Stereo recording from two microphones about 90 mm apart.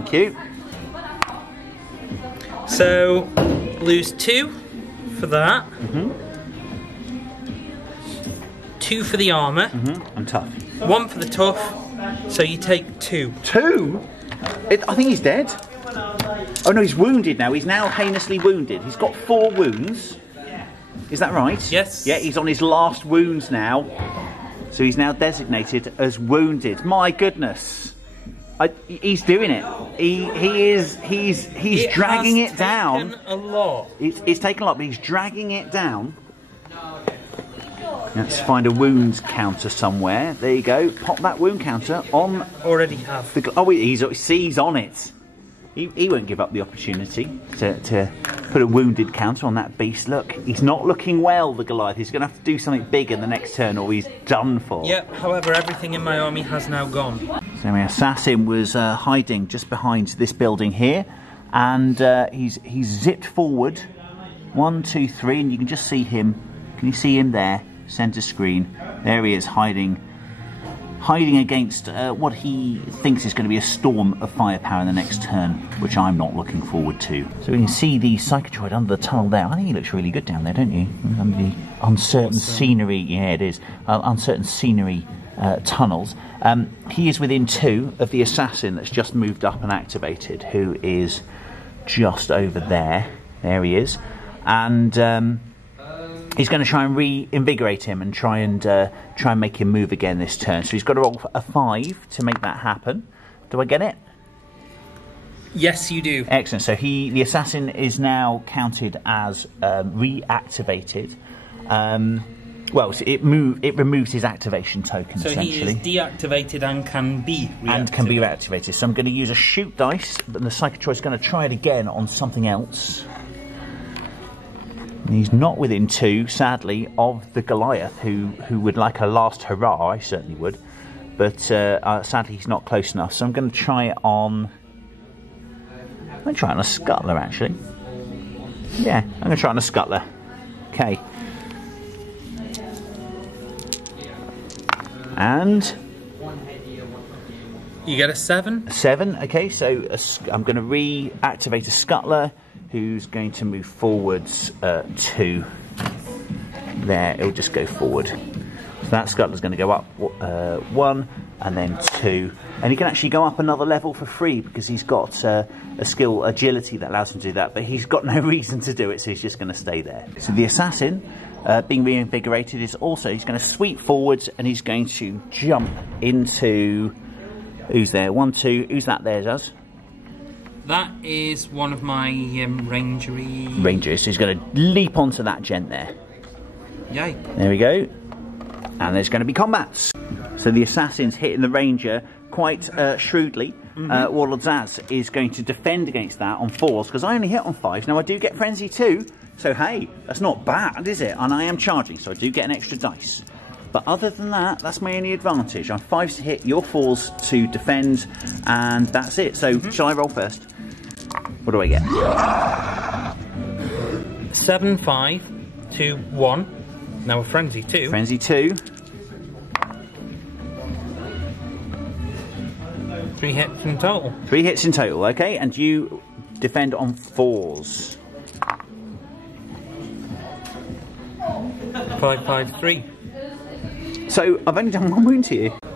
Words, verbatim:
Cute. So, lose two for that. Mm-hmm. Two for the armour. Mm-hmm. I'm tough. One for the tough. So you take two. Two? It, I think he's dead. Oh no, he's wounded now. He's now heinously wounded. He's got four wounds. Is that right? Yes. Yeah, he's on his last wounds now. So he's now designated as wounded. My goodness. I, he's doing it. He he is he's he's it dragging it down. A lot. It's, it's taken a lot, but he's dragging it down. Let's find a wounds counter somewhere. There you go. Pop that wound counter on. Already have. The, oh, he's he's on it. He, he won't give up the opportunity to, to put a wounded counter on that beast. Look, he's not looking well, the Goliath. He's going to have to do something big in the next turn or he's done for. Yep, however, everything in my army has now gone. So my assassin was uh, hiding just behind this building here. And uh, he's, he's zipped forward. One, two, three, and you can just see him. Can you see him there? Centre screen. There he is, hiding. Hiding against uh, what he thinks is going to be a storm of firepower in the next turn, which I'm not looking forward to. So we can see the Psychodroid under the tunnel there. I think he looks really good down there, don't you? Under the uncertain scenery, yeah it is, uh, uncertain scenery uh, tunnels. Um, he is within two of the assassin that's just moved up and activated, who is just over there. There he is. And um, he's going to try and reinvigorate him and try and uh, try and make him move again this turn. So he's got to roll a five to make that happen. Do I get it? Yes, you do. Excellent. So he, the assassin, is now counted as um, reactivated. Um, well, so it move it removes his activation token. So essentially. He is deactivated and can be reactivated. And can be reactivated. So I'm going to use a shoot dice, but the Psychodroid is going to try it again on something else. He's not within two, sadly, of the Goliath, who, who would like a last hurrah. I certainly would. But uh, uh, sadly, he's not close enough. So I'm going to try it on... I'm going to try it on a Scuttler, actually. Yeah, I'm going to try it on a Scuttler. Okay. And... you get a seven? A seven, okay. So a, I'm going to reactivate a Scuttler, who's going to move forwards uh, two. There, it'll just go forward. So that Scuttler's going to go up uh, one and then two. And he can actually go up another level for free because he's got uh, a skill agility that allows him to do that, but he's got no reason to do it, so he's just going to stay there. So the assassin, uh, being reinvigorated, is also, he's going to sweep forwards and he's going to jump into, who's there? One, two, who's that there, Zaz? That is one of my um, rangery... Rangers, so he's going to leap onto that gent there. Yay. There we go. And there's going to be combats. So the assassin's hitting the ranger quite uh, shrewdly. Mm-hmm. uh, Warlord Zaz is going to defend against that on fours, because I only hit on fives. Now I do get frenzy too, so hey, that's not bad, is it? And I am charging, so I do get an extra dice. But other than that, that's my only advantage. I'm fives to hit, you're fours to defend, and that's it. So, mm-hmm. Shall I roll first? What do I get? Seven, five, two, one. Now a frenzy two. Frenzy two. Three hits in total. Three hits in total, okay. And you defend on fours. Five, five, three. So I've only done one wound to you.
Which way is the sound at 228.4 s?
10° left (ahead or behind).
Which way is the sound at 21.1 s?
15° left (ahead or behind).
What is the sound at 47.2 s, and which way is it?
Speech, 20° left (ahead or behind).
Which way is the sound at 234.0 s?
20° left (ahead or behind).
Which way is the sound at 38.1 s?
20° left (ahead or behind).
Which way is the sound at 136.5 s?
15° left (ahead or behind).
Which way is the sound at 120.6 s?
20° right (ahead or behind).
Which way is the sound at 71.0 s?
20° left (ahead or behind).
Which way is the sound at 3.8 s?
5° left (ahead or behind).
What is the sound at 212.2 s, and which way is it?
Roar, centre (ahead or behind).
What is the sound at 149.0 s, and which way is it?
Speech, 20° right (ahead or behind).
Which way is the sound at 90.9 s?
15° left (ahead or behind).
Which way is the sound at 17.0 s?
10° left (ahead or behind).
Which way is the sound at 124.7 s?
15° left (ahead or behind).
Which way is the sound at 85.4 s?
15° right (ahead or behind).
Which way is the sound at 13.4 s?
15° left (ahead or behind).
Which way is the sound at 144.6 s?
15° left (ahead or behind).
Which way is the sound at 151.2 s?
20° left (ahead or behind).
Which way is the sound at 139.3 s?
15° right (ahead or behind).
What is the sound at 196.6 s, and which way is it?
Speech, 15° left (ahead or behind).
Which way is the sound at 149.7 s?
45° right (ahead or behind).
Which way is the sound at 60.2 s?
15° left (ahead or behind).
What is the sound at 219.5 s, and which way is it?
Music, 10° left (ahead or behind).